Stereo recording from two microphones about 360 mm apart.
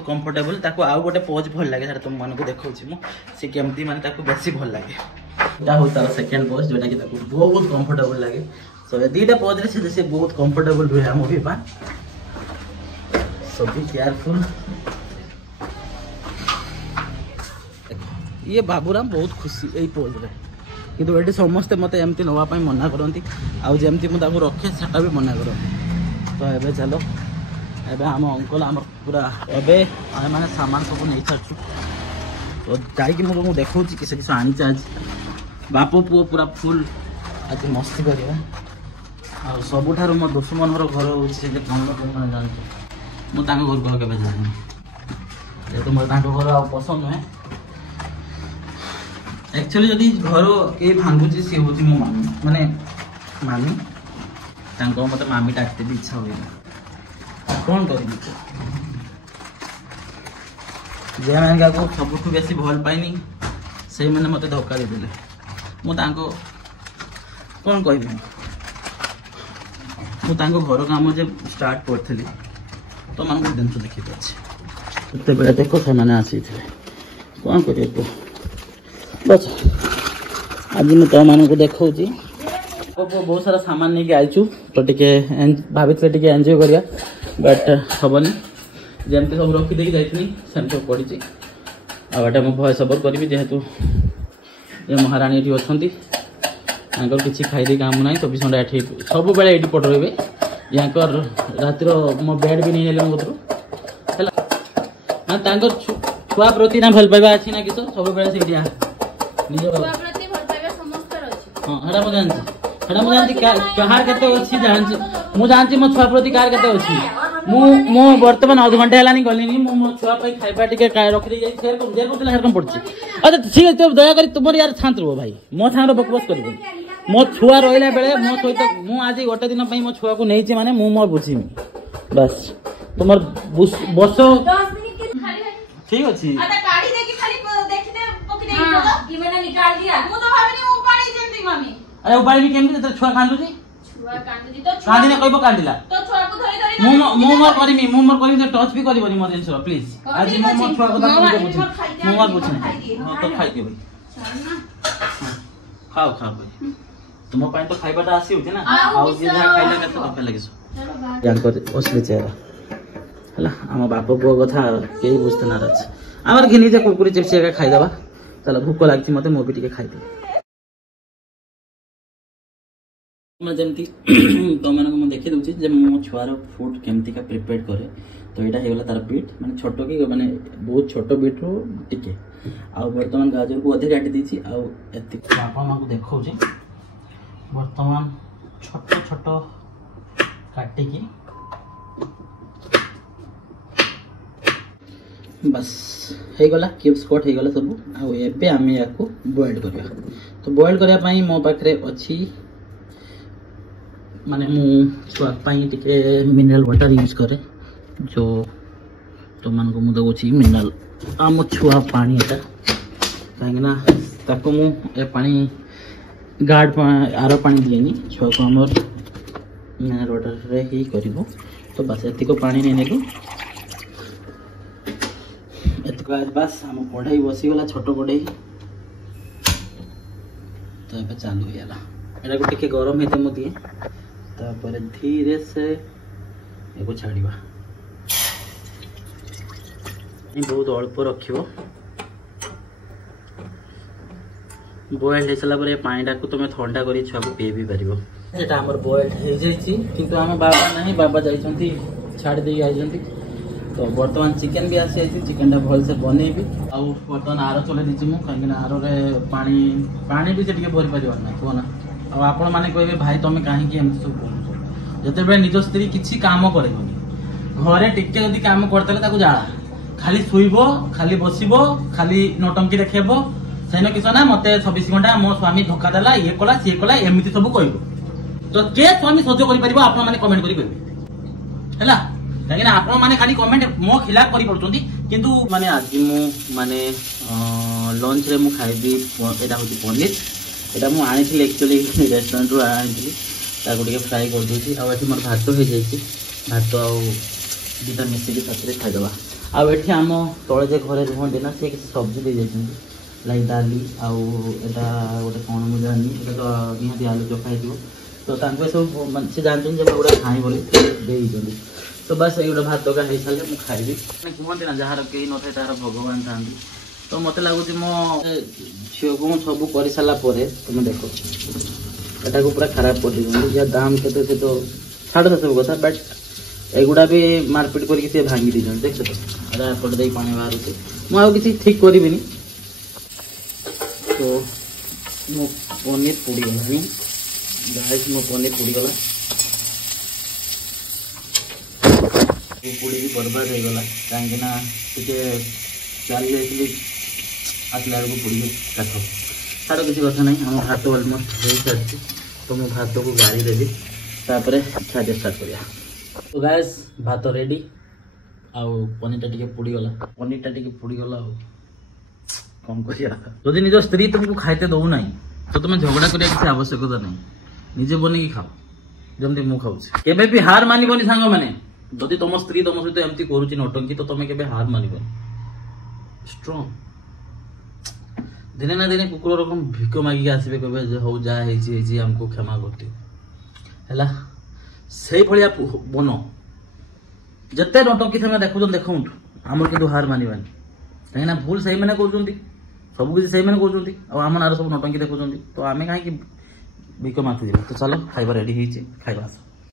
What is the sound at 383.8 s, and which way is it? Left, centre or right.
A man's voice, centre.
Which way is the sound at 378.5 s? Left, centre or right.
Centre.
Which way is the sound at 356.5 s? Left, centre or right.
Centre.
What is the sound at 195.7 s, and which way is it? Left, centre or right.
Speech, centre.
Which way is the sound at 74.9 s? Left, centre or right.
Centre.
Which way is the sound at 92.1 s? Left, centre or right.
Centre.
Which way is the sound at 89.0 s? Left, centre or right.
Centre.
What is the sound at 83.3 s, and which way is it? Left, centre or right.
A man's voice, centre.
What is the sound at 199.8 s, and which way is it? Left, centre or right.
A man's voice, centre.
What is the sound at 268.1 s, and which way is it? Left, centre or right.
A man's voice, centre.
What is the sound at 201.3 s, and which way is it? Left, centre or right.
Speech, right.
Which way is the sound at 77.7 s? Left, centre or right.
Centre.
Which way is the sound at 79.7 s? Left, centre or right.
Centre.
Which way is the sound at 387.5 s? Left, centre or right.
Centre.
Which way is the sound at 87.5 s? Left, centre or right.
Centre.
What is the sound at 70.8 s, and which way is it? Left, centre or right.
A man's voice, centre.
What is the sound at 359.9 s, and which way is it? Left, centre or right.
A man's voice, centre.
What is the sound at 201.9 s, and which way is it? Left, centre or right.
Speech, centre.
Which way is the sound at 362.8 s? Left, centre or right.
Centre.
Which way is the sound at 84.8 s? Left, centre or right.
Right.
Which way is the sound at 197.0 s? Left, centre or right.
Right.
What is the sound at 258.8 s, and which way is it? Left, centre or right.
A man's voice, centre.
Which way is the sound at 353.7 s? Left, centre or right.
Centre.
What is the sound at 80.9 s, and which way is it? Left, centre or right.
A man's voice, centre.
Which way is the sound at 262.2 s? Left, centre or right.
Centre.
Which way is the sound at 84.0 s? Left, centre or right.
Centre.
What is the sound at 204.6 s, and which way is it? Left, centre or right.
Speech, centre.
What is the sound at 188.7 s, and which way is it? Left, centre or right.
Speech, left.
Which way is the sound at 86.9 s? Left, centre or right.
Centre.